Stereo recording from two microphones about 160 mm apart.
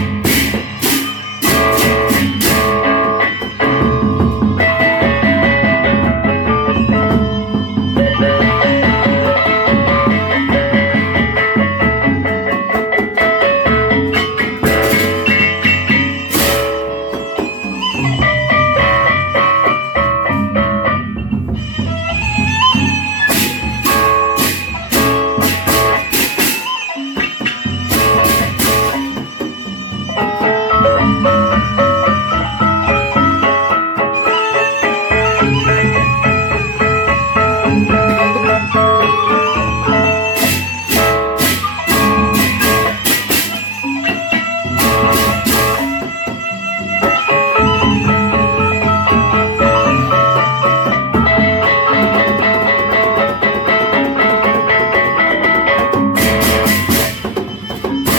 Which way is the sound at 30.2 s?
40° left (ahead or behind).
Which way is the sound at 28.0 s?
40° left (ahead or behind).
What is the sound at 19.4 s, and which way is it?
Music, 45° left (ahead or behind).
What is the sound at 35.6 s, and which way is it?
Music, 50° left (ahead or behind).